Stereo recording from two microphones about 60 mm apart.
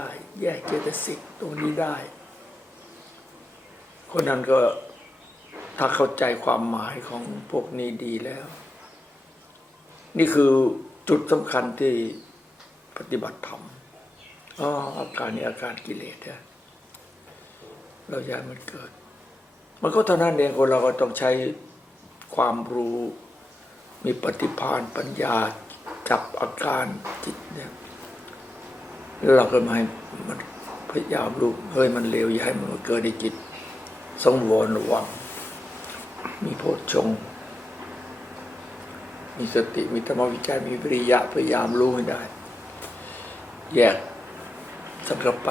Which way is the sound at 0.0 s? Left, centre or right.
Left.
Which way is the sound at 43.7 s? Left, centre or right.
Left.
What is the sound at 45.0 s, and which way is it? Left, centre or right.
Speech, left.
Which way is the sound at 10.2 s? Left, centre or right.
Left.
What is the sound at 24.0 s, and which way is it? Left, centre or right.
Speech, left.